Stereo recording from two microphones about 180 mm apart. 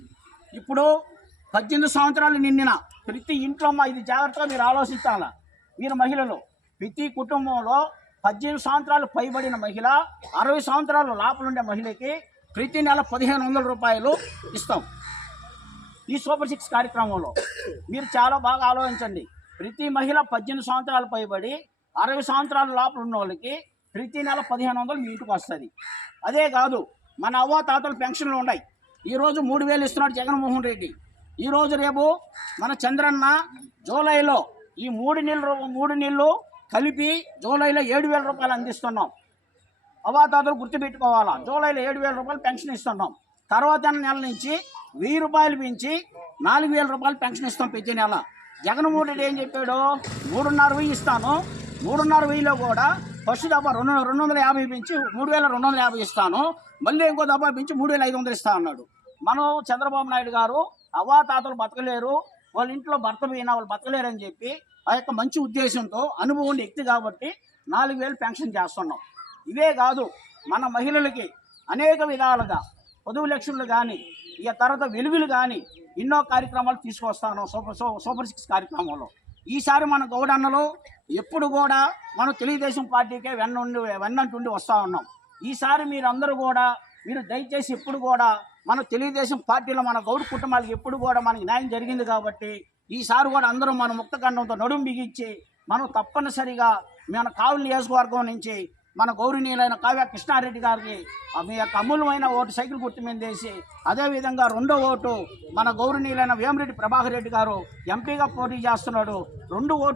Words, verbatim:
ఇప్పుడు పద్దెనిమిది సంవత్సరాలు నిండిన ప్రతి ఇంట్లో మా ఇది జాగ్రత్తగా మీరు ఆలోచించాలా. మీరు మహిళలు ప్రతి కుటుంబంలో పద్దెనిమిది సంవత్సరాలు పైబడిన మహిళ, అరవై సంవత్సరాలు లోపలుండే మహిళకి ప్రతి నెల పదిహేను వందల రూపాయలు ఇస్తాం ఈ సూపర్ సిక్స్ కార్యక్రమంలో. మీరు చాలా బాగా ఆలోచించండి. ప్రతి మహిళ పద్దెనిమిది సంవత్సరాలు పైబడి అరవై సంవత్సరాల లోపల ఉన్న వాళ్ళకి ప్రతి నెల పదిహేను వందలు మీ ఇంటికి వస్తుంది. అదే కాదు, మన అవ్వ తాతలు పెన్షన్లు ఉన్నాయి. ఈరోజు మూడు వేలు ఇస్తున్నాడు జగన్మోహన్ రెడ్డి. ఈరోజు రేపు మన చంద్రన్న జూలైలో ఈ మూడు నెలలు మూడు నెలలు కలిపి జూలైలో ఏడు వేల రూపాయలు అందిస్తున్నాం. అవాతాతలు గుర్తుపెట్టుకోవాలా, జూలైలో ఏడు వేల రూపాయలు పెన్షన్ ఇస్తున్నాం. తర్వాత నెల నుంచి వెయ్యి రూపాయలు పెంచి నాలుగు వేల రూపాయలు పెన్షన్ ఇస్తాం ప్రతి నెల. జగన్మోహన్ రెడ్డి ఏం చెప్పాడు, మూడున్నర వెయ్యి ఇస్తాను, మూడున్నర వెయ్యిలో కూడా ఫస్ట్ దఫా రెండు రెండు వందల యాభై పెంచి మూడు వేల రెండు వందల యాభై ఇస్తాను, మళ్ళీ ఇంకో దఫా పెంచి మూడు వేల ఐదు వందలు ఇస్తా అన్నాడు. మనం చంద్రబాబు నాయుడు గారు అవ్వాతాతలు బతకలేరు, వాళ్ళ ఇంట్లో భర్త పోయినా వాళ్ళు బతకలేరని చెప్పి ఆ యొక్క మంచి ఉద్దేశంతో అనుభవం వ్యక్తి కాబట్టి నాలుగు వేలు పెన్షన్ చేస్తున్నాం. ఇవే కాదు, మన మహిళలకి అనేక విధాలుగా పొదుపు లక్ష్యాలు కానీ ఇక తర్వాత వెలుగులు కానీ ఎన్నో కార్యక్రమాలు తీసుకొస్తాను సూపర్ సూపర్ సిక్స్ కార్యక్రమంలో. ఈసారి మన గౌడన్నలు ఎప్పుడు కూడా మనం తెలుగుదేశం పార్టీకే వెన్నుండి వెన్నంటుండి వస్తూ ఉన్నాం. ఈసారి మీరందరూ కూడా మీరు దయచేసి ఎప్పుడు కూడా మన తెలుగుదేశం పార్టీలో మన గౌడ కుటుంబాలకు ఎప్పుడు కూడా మనకి న్యాయం జరిగింది కాబట్టి ఈసారి కూడా అందరూ మన ముక్తఖండంతో నడుము బిగించి మనం తప్పనిసరిగా మన కావలి నియోజకవర్గం నుంచి మన గౌరవనీయులైన కావ్య కృష్ణారెడ్డి గారికి మీ యొక్క అమూల్యమైన ఓటు సైకిల్ గుర్తు మీద వేసి, అదేవిధంగా రెండో ఓటు మన గౌరవనీయులైన వేమిరెడ్డి ప్రభాకర్ రెడ్డి గారు ఎంపీగా పోటీ చేస్తున్నాడు, రెండు ఓటు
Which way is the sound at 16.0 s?
15° right (ahead or behind).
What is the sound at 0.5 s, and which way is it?
Speech, 15° right (ahead or behind).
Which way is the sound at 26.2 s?
15° right (ahead or behind).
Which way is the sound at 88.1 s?
20° right (ahead or behind).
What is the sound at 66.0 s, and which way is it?
Speech, 20° right (ahead or behind).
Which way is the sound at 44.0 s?
15° right (ahead or behind).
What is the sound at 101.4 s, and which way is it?
A man's voice, 20° right (ahead or behind).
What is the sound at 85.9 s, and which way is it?
Speech, 5° right (ahead or behind).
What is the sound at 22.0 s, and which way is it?
Speech, 15° right (ahead or behind).